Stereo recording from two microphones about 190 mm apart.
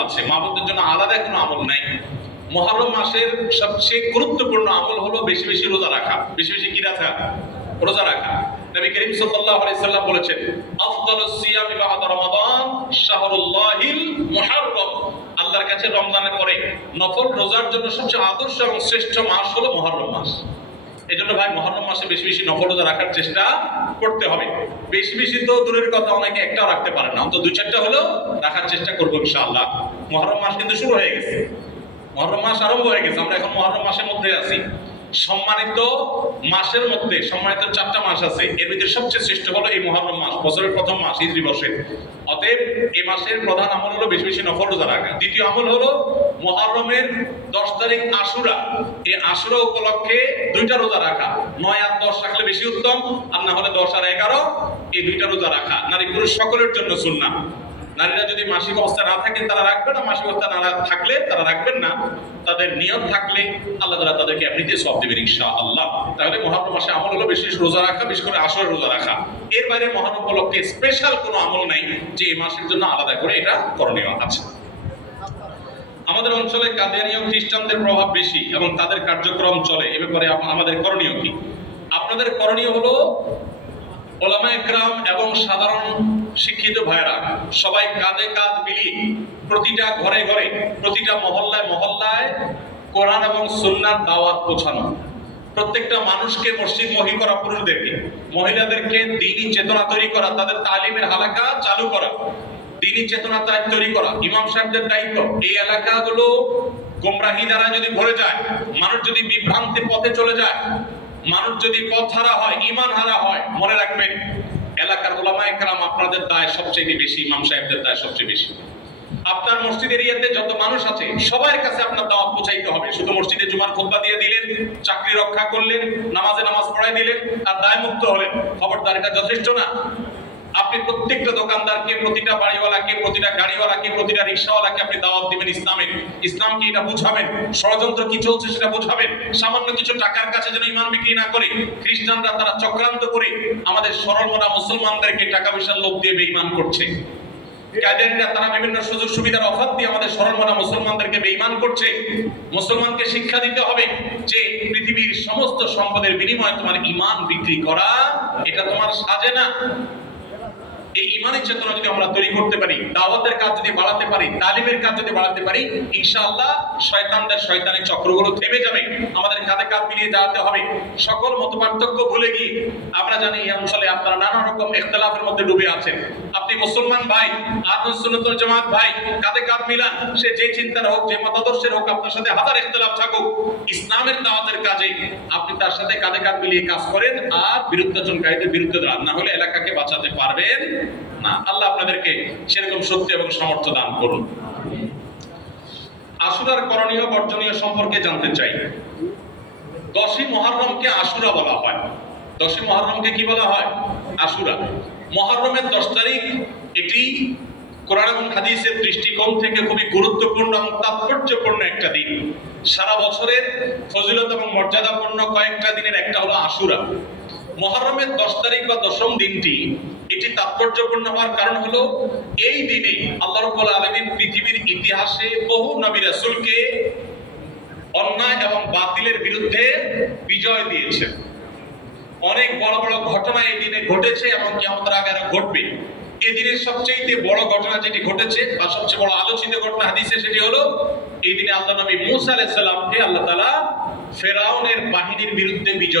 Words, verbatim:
আছে, মা বোনদের জন্য আলাদা কোনো আমল নাই। মুহররম মাসের সবচেয়ে গুরুত্বপূর্ণ আমল হলো বেশি বেশি রোজা রাখা। বেশি বেশি কি রাখা? রোজা রাখা। নবী করিম সাল্লাল্লাহু আলাইহি সাল্লাম বলেছেন, আফদালুস সিয়ামি বা'দা রমাদান শাহরুল্লাহিল মুহররম। আল্লাহর কাছে রমজানের পরে নফল রোজার জন্য সবচেয়ে আদর্শ এবং শ্রেষ্ঠ মাস হলো মুহররম মাস। এজন্য ভাই মুহররম মাসে বেশি বেশি নফল রোজা রাখার চেষ্টা করতে হবে। বেশি বেশি তো দূরের কথা, অনেকে একটাও রাখতে পারে না, অন্তত দুই চারটা হলেও রাখার চেষ্টা করবো ইনশাআল্লাহ। মুহররম মাস কিন্তু শুরু হয়ে গেছে, মুহররম মাস আরম্ভ হয়ে গেছে। আমরা এখন মুহররম মাসের মধ্যে আছি। সম্মানিত মাসের মধ্যে সম্মানিত চারটা মাস আছে, এর ভিতরে সবচেয়ে শ্রেষ্ঠ হলো এই মুহররম মাস, বছরের প্রথম মাস হিজরি বর্ষের। অতএব এই মাসের প্রধান আমল হলো বেশি বেশি নফল রোজা রাখা। দ্বিতীয় আমল হলো মুহররমের দশ তারিখ আশুরা, এই আশুরা উপলক্ষে দুইটা রোজা রাখা। নয় আর দশ রাখলে বেশি উত্তম, আর না হলে দশ আর এগারো এই দুইটা রোজা রাখা নারী পুরুষ সকলের জন্য সুন্নাহ। নারীরা যদি মাসিক অবস্থা না থাকেন তারা রাখবেন না, মাসিক অবস্থা না থাকলে তারা রাখবেন না। তাদের নিয়ত থাকলে আল্লাহ তাআলা তাদেরকে এমনিতে সওয়াব দিবেন ইনশাআল্লাহ। তাহলে মুহররম মাসে আমল হলো বেশি রোজা রাখা, বিশেষ করে আশুরা রোজা রাখা। এর বাইরে মুহররম উপলক্ষে স্পেশাল কোনো আমল নাই যে এই মাসের জন্য আলাদা করে এটা করণীয় আছে। আমাদের অঞ্চলে কাদিয়ানী ও খ্রিস্টানদের প্রভাব বেশি এবং তাদের কার্যক্রম চলে, এ ব্যাপারে আমাদের করণীয় কি? আপনাদের করণীয় হলো ওলামায়ে কেরাম এবং সাধারণ শিক্ষিত ভাইরা সবাই কাঁধে কাঁধ মিলিয়ে প্রতিটা ঘরে ঘরে প্রতিটা মহল্লায় মহল্লায় কোরআন এবং সুন্নাহর দাওয়াত পৌঁছানো। প্রত্যেকটা মানুষকে মসজিদমুখী করা, পুরুষদেরকে মহিলাদেরকে দ্বীনি চেতনা তৈরি করা, তাদের তালিমের হালাকা চালু করা, দ্বীনি চেতনা তৈরি করা ইমাম সাহেবদের দায়িত্ব। এই এলাকাগুলো গোমরাহি দ্বারা যদি ভরে যায়, মানুষ যদি বিভ্রান্তির পথে চলে যায়, মানুষ যদি পথ হারা হয়, ঈমান হারা হয়, মনে রাখবেন এলাকার উলামায়ে কেরাম আপনাদের দায় সবচেয়ে বেশি, ইমাম সাহেবদের দায় সবচেয়ে বেশি। আপনার মসজিদ এরিয়াতে যত মানুষ আছে সবার কাছে আপনার দাওয়াত পৌঁছাইতে হবে। শুধু মসজিদে জুমার খুতবা দিয়ে দিলেন, চাকরি রক্ষা করলেন, নামাজে নামাজ পড়াই দিলেন আর দায় মুক্ত হলেন, খবরদার, এটা যথেষ্ট না। আপনি প্রত্যেকটা দোকানদারকে, প্রতিটা বাড়িওয়ালাকে, প্রতিটা গাড়িওয়ালাকে, প্রতিটা রিকশাওয়ালাকে আপনি দাওয়াত দিবেন ইসলামের। ইসলামকে এটা বুঝাবেন, ষড়যন্ত্র কি চলছে সেটা বুঝাবেন। সামান্য কিছু টাকার কাছে যেন ঈমান বিক্রি না করে। খ্রিস্টানরা তারা চক্রান্ত করে আমাদের সরল মনা মুসলমানদেরকে টাকা পয়সার লোভ দিয়ে বেঈমান করছে। কাদিয়ানীরা তারা বিভিন্ন সুযোগ সুবিধার অফার দিয়ে আমাদের সরল মনা মুসলমানদেরকে বেঈমান করছে। মুসলমানকে শিক্ষা দিতে হবে যে পৃথিবীর সমস্ত সম্পদের বিনিময়ে তোমার ঈমান বিক্রি করা এটা তোমার সাজে না। এই ঈমানের চেতনা যদি আমরা তৈরি করতে পারি, দাওয়াতের কাজ যদি বাড়াতে পারি, তালিমের কাজ যদি বাড়াতে পারি, ইনশাআল্লাহ শয়তানদের শয়তানি চক্রগুলো থেমে যাবে। আমাদের কাঁধে কাঁধ মিলিয়ে যাওয়াতে হবে, সকল মতপার্থক্য ভুলে গিয়ে। আমরা জানি এই অঞ্চলে আপনারা নানা রকম ইখতিলাফের মধ্যে ডুবে আছেন। আপনি মুসলমান ভাই, আহলুস সুন্নাত ওয়াল জামাত ভাই, কাঁধে কাঁধ মিলান। সে যে চিন্তার হোক, যে মতাদর্শের হোক, আপনার সাথে হাজার ইখতিলাফ থাকুক, ইসলামের দাওয়াতের কাজে আপনি তার সাথে কাঁধে কাঁধ মিলিয়ে কাজ করেন আর বিরুদ্ধাচরণকারীদের বিরুদ্ধে দাঁড়ান, না হলে এলাকাকে বাঁচাতে পারবেন না। আল্লাহ আপনাদেরকে সেরকম শক্তি এবং সামর্থ্য দান করুন। আশুরার করণীয় বর্জনীয় সম্পর্কে জানতে চাই। দশই মুহররমকে আশুরা বলা হয়। দশই মুহররমকে কি বলা হয়? আশুরা। মুহররমের দশ তারিখ এটি কোরআন এবং হাদিসের দৃষ্টিকোণ থেকে খুবই গুরুত্বপূর্ণ এবং তাৎপর্যপূর্ণ একটা দিন। সারা বছরের ফজিলত এবং মর্যাদাপূর্ণ কয়েকটা দিনের একটা হলো আশুরা। মুহররমের দশ তারিখ বা দশম দিনটি এটি তাৎপর্যপূর্ণ হওয়ার কারণ হলো এই দিনে আল্লাহ রাব্বুল আলামিন পৃথিবীর ইতিহাসে বহু নবী রাসূলকে অন্যায় এবং বাতিলের বিরুদ্ধে বিজয় দিয়েছেন। অনেক বড় বড় ঘটনা এই দিনে ঘটেছে এবং কিয়ামতের আগে আরো ঘটবে। এই দিনের সবচেয়ে বড় ঘটনা যেটি ঘটেছে বা সবচেয়ে বড় আলোচিত ঘটনা হাদিসে, সেটি হলো এই দিনে আল্লাহ নবী মূসা আলাইহিস সালামকে আল্লাহ তাআলা ফেরাউনের বাহিনীর বিরুদ্ধে বিজয়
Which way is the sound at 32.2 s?
60° left (ahead or behind).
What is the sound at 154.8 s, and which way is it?
A man's voice, 60° left (ahead or behind).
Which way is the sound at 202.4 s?
60° left (ahead or behind).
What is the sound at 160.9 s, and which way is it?
A man's voice, 60° left (ahead or behind).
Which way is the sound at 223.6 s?
60° left (ahead or behind).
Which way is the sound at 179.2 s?
60° left (ahead or behind).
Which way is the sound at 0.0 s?
60° left (ahead or behind).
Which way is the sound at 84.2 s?
60° left (ahead or behind).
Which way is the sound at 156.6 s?
65° left (ahead or behind).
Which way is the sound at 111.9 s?
60° left (ahead or behind).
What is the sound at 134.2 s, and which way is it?
A man's voice, 60° left (ahead or behind).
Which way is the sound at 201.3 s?
60° left (ahead or behind).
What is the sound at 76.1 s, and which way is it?
A man's voice, 60° left (ahead or behind).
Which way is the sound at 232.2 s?
65° left (ahead or behind).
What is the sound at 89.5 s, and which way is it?
A man's voice, 60° left (ahead or behind).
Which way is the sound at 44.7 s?
60° left (ahead or behind).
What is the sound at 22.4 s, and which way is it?
A man's voice, 60° left (ahead or behind).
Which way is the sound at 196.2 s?
60° left (ahead or behind).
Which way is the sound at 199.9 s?
60° left (ahead or behind).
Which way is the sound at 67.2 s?
60° left (ahead or behind).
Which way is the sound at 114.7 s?
60° left (ahead or behind).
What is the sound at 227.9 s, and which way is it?
A man's voice, 65° left (ahead or behind).